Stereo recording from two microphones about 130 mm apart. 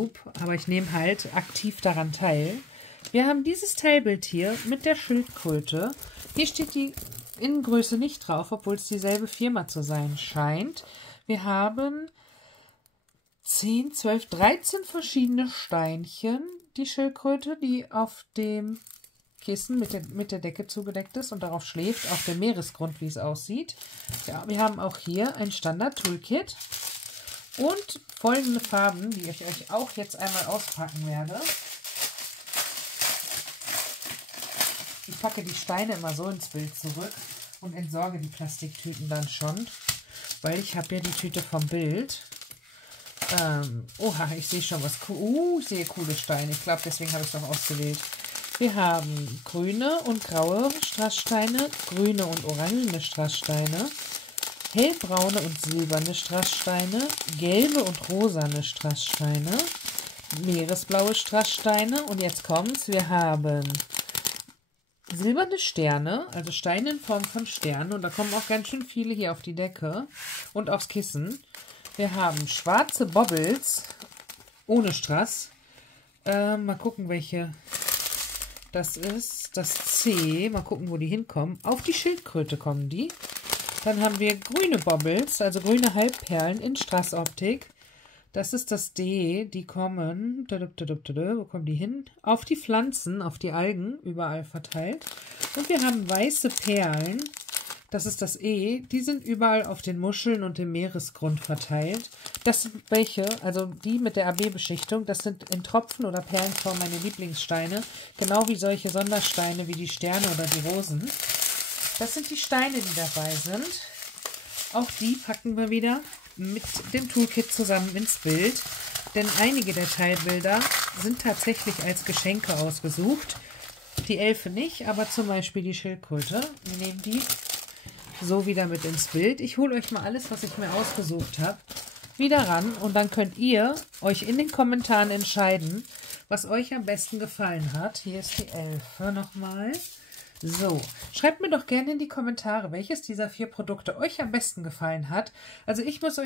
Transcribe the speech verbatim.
aber ich nehme halt aktiv daran teil. Wir haben dieses Teilbild hier mit der Schildkröte. Hier steht die Innengröße nicht drauf, obwohl es dieselbe Firma zu sein scheint. Wir haben zehn, zwölf, dreizehn verschiedene Steinchen. Die Schildkröte, die auf dem Kissen mit der, mit der Decke zugedeckt ist und darauf schläft, auf dem Meeresgrund, wie es aussieht. Ja, wir haben auch hier ein Standard-Toolkit und folgende Farben, die ich euch auch jetzt einmal auspacken werde. Ich packe die Steine immer so ins Bild zurück und entsorge die Plastiktüten dann schon, weil ich habe ja die Tüte vom Bild. Ähm, oha, ich sehe schon was. Uh, ich sehe coole Steine. Ich glaube, deswegen habe ich es auch ausgewählt. Wir haben grüne und graue Strasssteine, grüne und orangene Strasssteine, hellbraune und silberne Strasssteine, gelbe und rosane Strasssteine, meeresblaue Strasssteine und jetzt kommt's, wir haben silberne Sterne, also Steine in Form von Sternen und da kommen auch ganz schön viele hier auf die Decke und aufs Kissen. Wir haben schwarze Bobbles ohne Strass. Äh, mal gucken, welche das ist. Das C. Mal gucken, wo die hinkommen. Auf die Schildkröte kommen die. Dann haben wir grüne Bobbles, also grüne Halbperlen in Strassoptik. Das ist das D. Die kommen, wo kommen die hin? Auf die Pflanzen, auf die Algen, überall verteilt. Und wir haben weiße Perlen. Das ist das E. Die sind überall auf den Muscheln und dem Meeresgrund verteilt. Das sind welche, also die mit der A B-Beschichtung, das sind in Tropfen- oder Perlenform meine Lieblingssteine. Genau wie solche Sondersteine wie die Sterne oder die Rosen. Das sind die Steine, die dabei sind. Auch die packen wir wieder mit dem Toolkit zusammen ins Bild. Denn einige der Teilbilder sind tatsächlich als Geschenke ausgesucht. Die Elfe nicht, aber zum Beispiel die Schildkröte. Wir nehmen die so wieder mit ins Bild. Ich hole euch mal alles, was ich mir ausgesucht habe, wieder ran und dann könnt ihr euch in den Kommentaren entscheiden, was euch am besten gefallen hat. Hier ist die Elfe nochmal. So, schreibt mir doch gerne in die Kommentare, welches dieser vier Produkte euch am besten gefallen hat. Also ich muss euch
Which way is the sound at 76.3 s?
90° left.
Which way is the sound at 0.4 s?
90° left.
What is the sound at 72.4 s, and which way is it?
Speech, 30° left (ahead or behind).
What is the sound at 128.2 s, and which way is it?
Speech, 55° left (ahead or behind).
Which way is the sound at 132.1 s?
50° left (ahead or behind).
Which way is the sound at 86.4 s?
30° left (ahead or behind).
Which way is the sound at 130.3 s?
75° left (ahead or behind).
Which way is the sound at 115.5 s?
70° left (ahead or behind).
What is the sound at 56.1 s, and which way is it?
Speech, 50° left (ahead or behind).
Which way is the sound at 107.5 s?
55° left (ahead or behind).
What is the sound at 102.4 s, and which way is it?
Speech, 40° left (ahead or behind).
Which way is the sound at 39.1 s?
30° left (ahead or behind).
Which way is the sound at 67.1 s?
35° left (ahead or behind).